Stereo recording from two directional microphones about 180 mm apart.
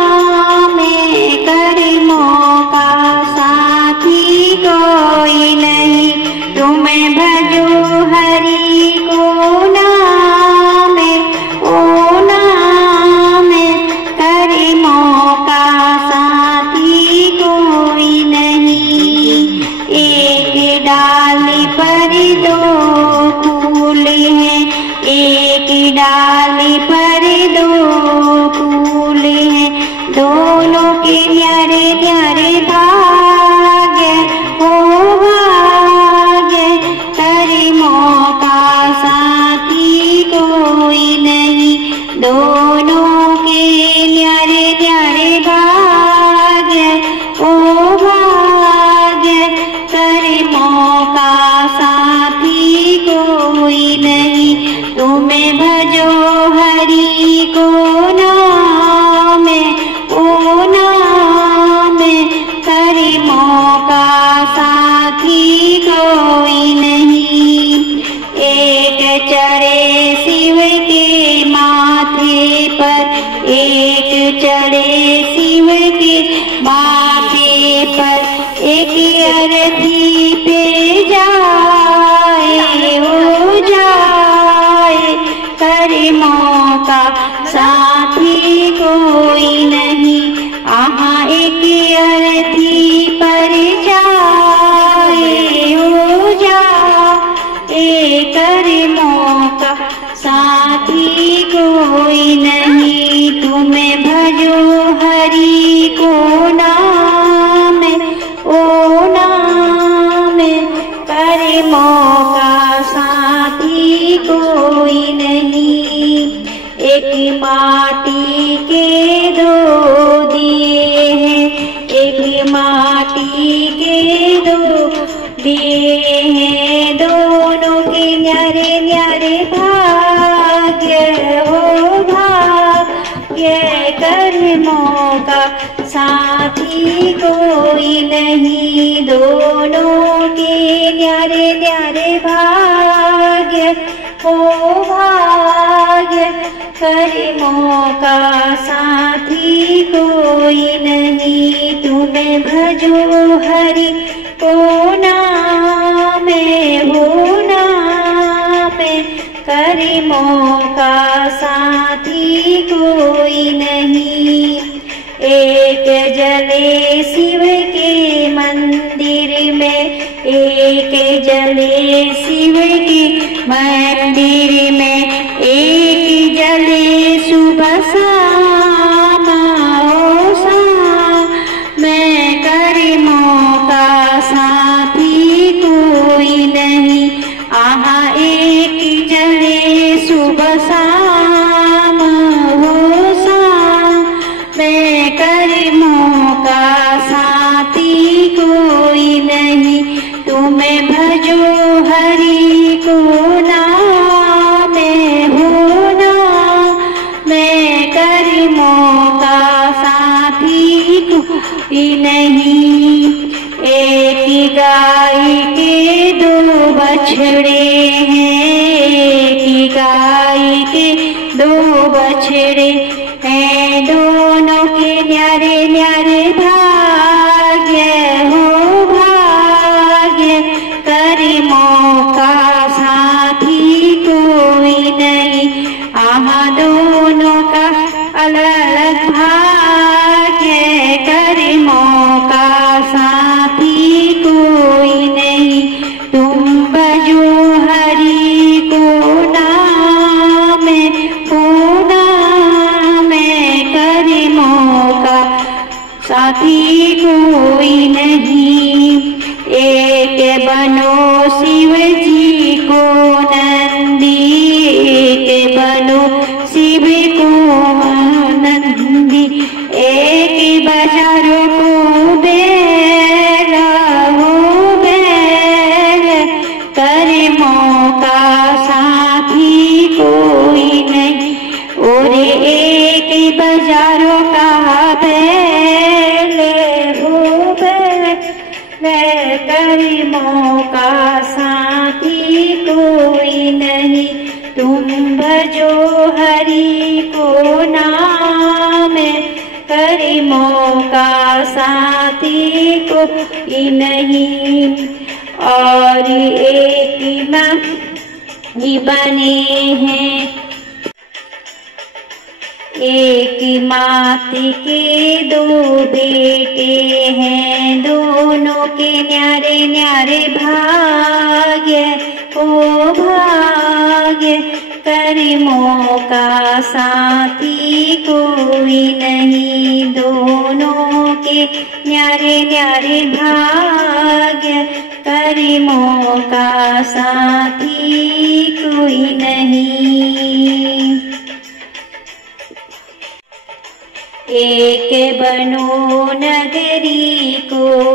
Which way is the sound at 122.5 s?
35° right (ahead or behind).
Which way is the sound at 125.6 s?
35° right (ahead or behind).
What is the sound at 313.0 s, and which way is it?
Music, 45° right (ahead or behind).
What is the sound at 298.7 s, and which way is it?
Music, 40° right (ahead or behind).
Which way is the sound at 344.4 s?
50° right (ahead or behind).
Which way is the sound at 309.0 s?
35° right (ahead or behind).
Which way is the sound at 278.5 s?
45° right (ahead or behind).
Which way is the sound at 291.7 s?
45° right (ahead or behind).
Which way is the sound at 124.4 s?
30° right (ahead or behind).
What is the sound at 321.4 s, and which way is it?
Music, 45° right (ahead or behind).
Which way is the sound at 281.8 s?
45° right (ahead or behind).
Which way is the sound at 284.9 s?
45° right (ahead or behind).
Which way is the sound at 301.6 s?
40° right (ahead or behind).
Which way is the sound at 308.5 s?
35° right (ahead or behind).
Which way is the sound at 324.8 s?
45° right (ahead or behind).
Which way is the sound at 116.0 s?
30° right (ahead or behind).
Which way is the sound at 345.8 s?
40° right (ahead or behind).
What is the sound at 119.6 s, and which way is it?
Music, 25° right (ahead or behind).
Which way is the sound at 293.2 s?
45° right (ahead or behind).